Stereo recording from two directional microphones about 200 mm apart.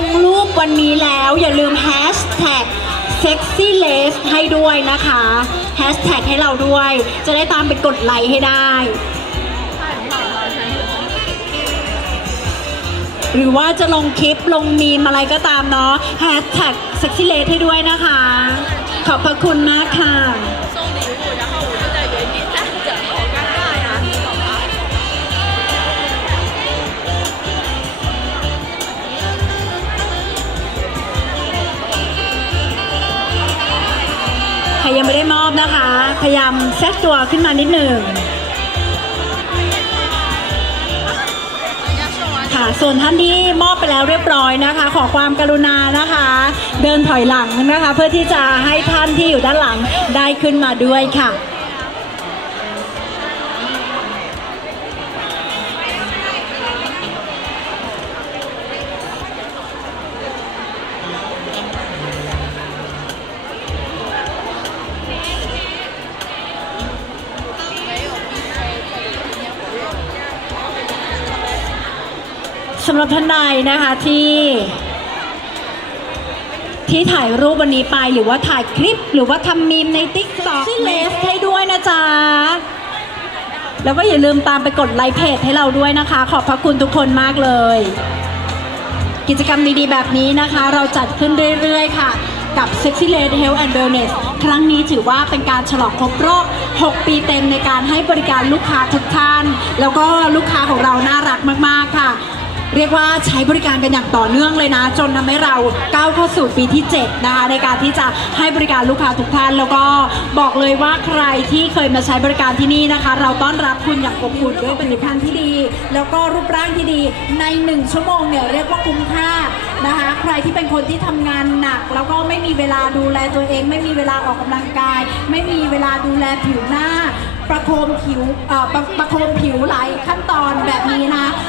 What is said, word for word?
รูปวันนี้แล้วอย่าลืมแฮชแท็กเซ็กซี่เลสให้ด้วยนะคะแฮชแท็กให้เราด้วยจะได้ตามไปกดไลค์ให้ได้หรือว่าจะลงคลิปลงมีมอะไรก็ตามเนาะแฮชแท็กเซ็กซี่เลสให้ด้วยนะคะขอบพระคุณมากค่ะใครยังไม่ได้มอบนะคะพยายามแทรกตัวขึ้นมานิดหนึ่งค่ะส่วนท่านที่มอบไปแล้วเรียบร้อยนะคะขอความกรุณานะคะเดินถอยหลังนะคะเพื่อที่จะให้ท่านที่อยู่ด้านหลังได้ขึ้นมาด้วยค่ะสำหรับท่านใดนะคะที่ที่ถ่ายรูปวันนี้ไปหรือว่าถ่ายคลิปหรือว่าทำมีมใน ติ๊กต็อก เลสให้ด้วยนะจ๊ะแล้วก็อย่าลืมตามไปกดไลค์เพจให้เราด้วยนะคะขอบพระคุณทุกคนมากเลยกิจกรรมดีๆแบบนี้นะคะเราจัดขึ้นเรื่อยๆค่ะกับ Sexy Lace Health and Wellness ครั้งนี้ถือว่าเป็นการฉลองครบรอบหกปีเต็มในการให้บริการลูกค้าทุกท่านแล้วก็ลูกค้าของเราน่ารักมากๆค่ะเรียกว่าใช้บริการกันอย่างต่อเนื่องเลยนะจนทำให้เราก้าวเข้าสู่ปีที่เจ็ดนะคะในการที่จะให้บริการลูกค้าทุกท่านแล้วก็บอกเลยว่าใครที่เคยมาใช้บริการที่นี่นะคะเราต้อนรับคุณอย่างอบอุ่นด้วยบริการที่ดีแล้วก็รูปร่างที่ดีในหนึ่งชั่วโมงเนี่ยเรียกว่าคุ้มค่านะคะใครที่เป็นคนที่ทำงานหนักแล้วก็ไม่มีเวลาดูแลตัวเองไม่มีเวลาออกกำลังกายไม่มีเวลาดูแลผิวหน้าประโคมผิวประโคมผิวหลายขั้นตอนแบบนี้นะ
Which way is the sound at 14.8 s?
30° left (ahead or behind).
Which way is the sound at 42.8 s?
35° left (ahead or behind).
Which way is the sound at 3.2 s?
30° left (ahead or behind).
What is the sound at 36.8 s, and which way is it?
A woman's voice, 35° left (ahead or behind).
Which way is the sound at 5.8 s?
30° left (ahead or behind).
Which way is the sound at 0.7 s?
30° left (ahead or behind).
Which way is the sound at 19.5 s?
30° left (ahead or behind).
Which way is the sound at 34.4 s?
35° left (ahead or behind).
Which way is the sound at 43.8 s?
35° left (ahead or behind).